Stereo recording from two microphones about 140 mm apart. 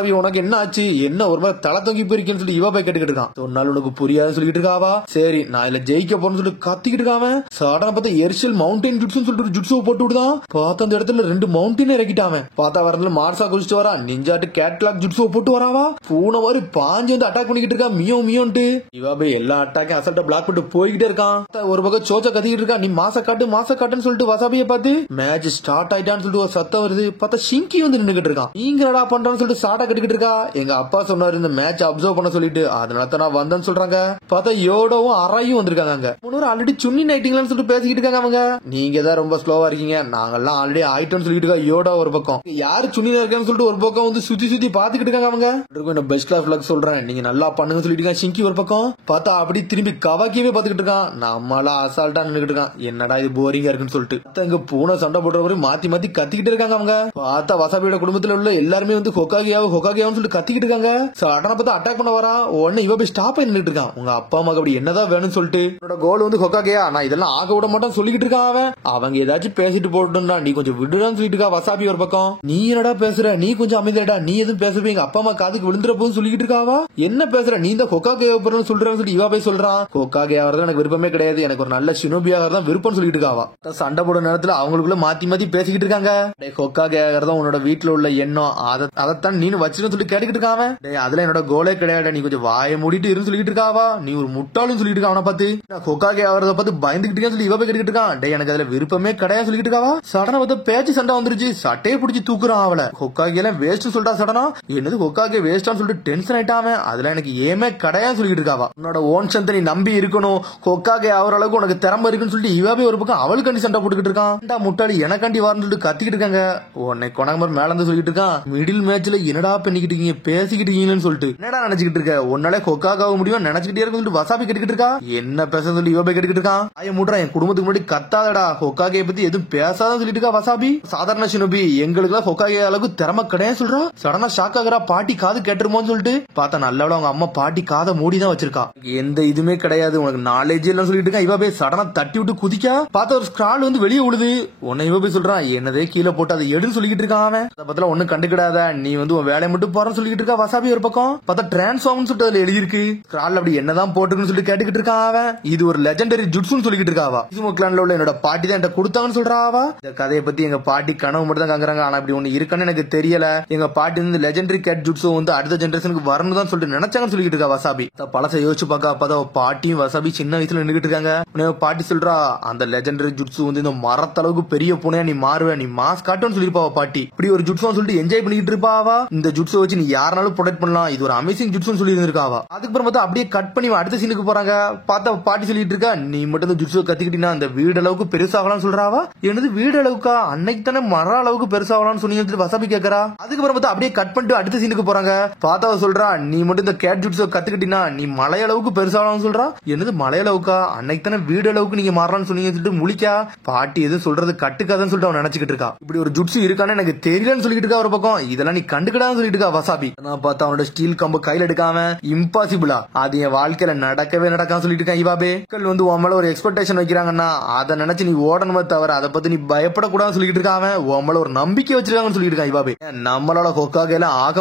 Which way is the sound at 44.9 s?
45° left (ahead or behind).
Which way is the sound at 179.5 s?
25° left (ahead or behind).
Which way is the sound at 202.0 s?
20° left (ahead or behind).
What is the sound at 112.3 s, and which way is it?
Speech, 30° left (ahead or behind).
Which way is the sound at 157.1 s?
30° left (ahead or behind).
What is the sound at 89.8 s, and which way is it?
Speech, 35° left (ahead or behind).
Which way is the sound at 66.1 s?
25° left (ahead or behind).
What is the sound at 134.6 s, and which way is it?
Speech, 30° left (ahead or behind).